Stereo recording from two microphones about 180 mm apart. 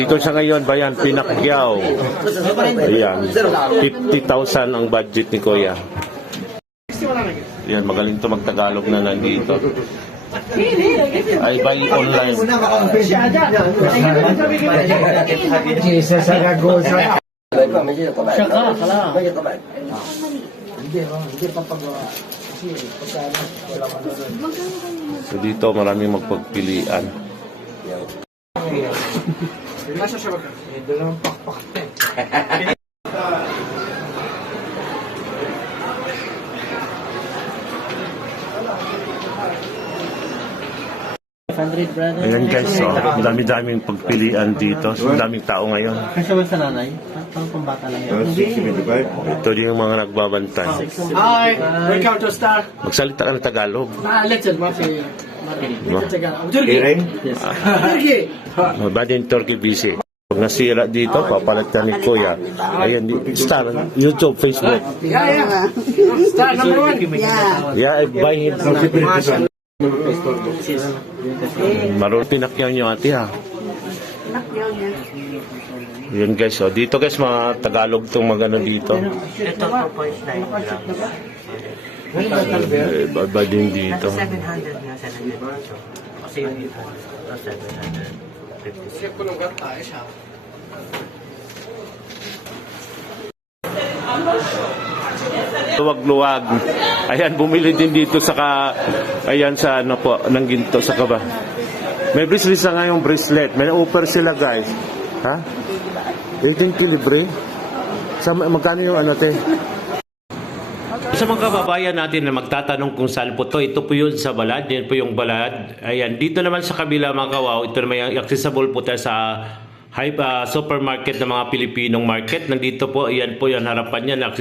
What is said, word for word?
Dito sa ngayon, Bayan, Pinakyaw. Ayan, fifty thousand ang budget ni Kuya. Ayan, magaling to magtagalog na nandito. I buy online. So dito maraming magpagpilian. Ayan guys, so, dami-daming pagpilian dito. So, daming tao ngayon. Kasi ba sa nanay? Ang pambata lang yan. Ito din yung mga nagbabantay. Hi! Welcome to Star. Magsalita ka ng Tagalog. Ah, let's say, Mafi. Turkey. Turkey. Mabadi yung Turkey busy. Pag nasira dito, papalat ka ni Kuya. Ayan, Star, YouTube, Facebook. Yeah, yeah. Star number one. Yeah, I buy him from fifty. Marunong Pinakyaw nyo ate ha. Yun guys, so dito guys mga Tagalog itong magano dito. Ito two point nine lang. Baba din dito. seven hundred nga sa nagdito. Kasi yung dito, seven hundred fifty. Luwag-luwag. Ayan, bumili din dito sa ka, ayan sa ano po, ng ginto sa kaba. May bracelet sa ngayong bracelet. May offer sila guys. Ha? eighteen libre? Sa magkano yung ano te? Sa mga kababayan natin na magtatanong kung saan po to, ito po yun sa Balad, yan po yung Balad. Ayan, dito naman sa kabila mga kawaw, ito naman accessible po tayo sa hype, uh, supermarket ng mga Pilipinong market. Nandito po, ayan po yung harapan niya.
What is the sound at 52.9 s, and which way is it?
A man's voice, 20° left (ahead or behind).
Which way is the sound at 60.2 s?
5° left (ahead or behind).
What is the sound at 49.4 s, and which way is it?
A man's voice, 15° left (ahead or behind).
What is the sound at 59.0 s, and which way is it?
A man's voice, 20° left (ahead or behind).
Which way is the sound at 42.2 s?
20° left (ahead or behind).